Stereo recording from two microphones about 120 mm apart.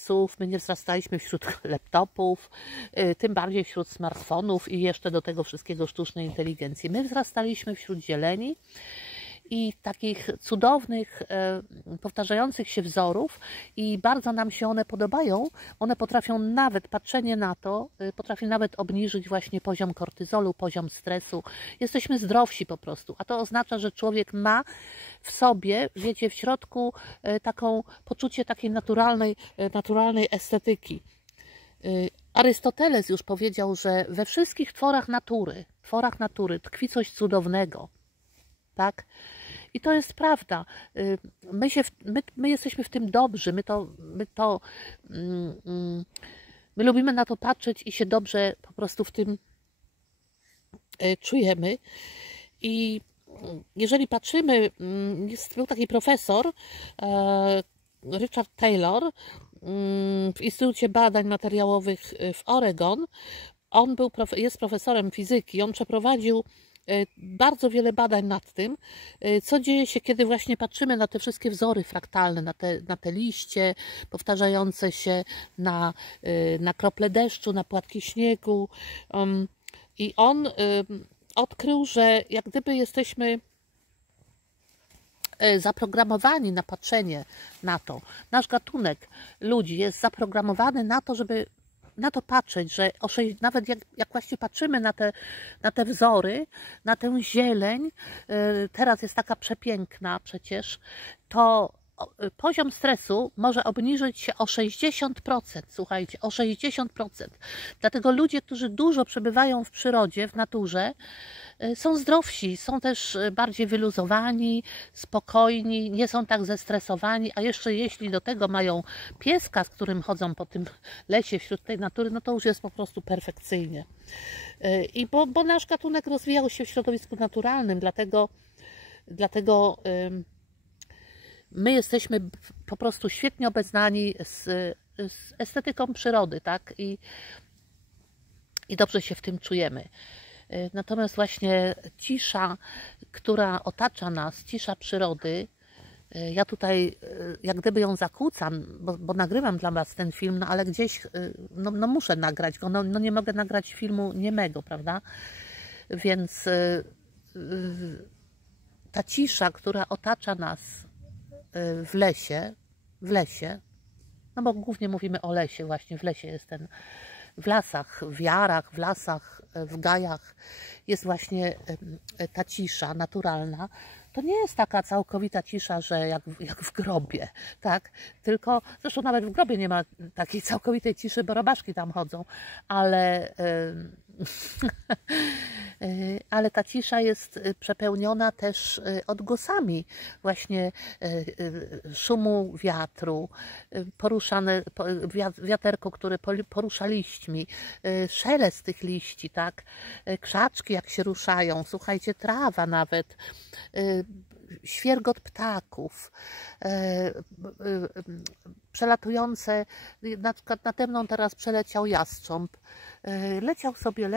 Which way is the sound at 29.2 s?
45° left (ahead or behind).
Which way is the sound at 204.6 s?
25° left (ahead or behind).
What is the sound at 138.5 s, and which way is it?
Speech, 10° left (ahead or behind).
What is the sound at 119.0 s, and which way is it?
Speech, 10° left (ahead or behind).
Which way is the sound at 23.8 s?
10° left (ahead or behind).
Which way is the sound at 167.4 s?
15° left (ahead or behind).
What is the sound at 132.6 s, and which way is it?
Speech, 20° left (ahead or behind).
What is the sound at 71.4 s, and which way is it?
Speech, 35° left (ahead or behind).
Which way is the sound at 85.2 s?
45° left (ahead or behind).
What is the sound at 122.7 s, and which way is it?
Speech, 60° left (ahead or behind).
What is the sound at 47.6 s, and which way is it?
Speech, 10° left (ahead or behind).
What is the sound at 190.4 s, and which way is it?
Speech, 20° left (ahead or behind).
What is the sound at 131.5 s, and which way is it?
Speech, 40° left (ahead or behind).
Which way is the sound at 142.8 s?
15° left (ahead or behind).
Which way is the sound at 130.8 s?
60° left (ahead or behind).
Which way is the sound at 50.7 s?
55° left (ahead or behind).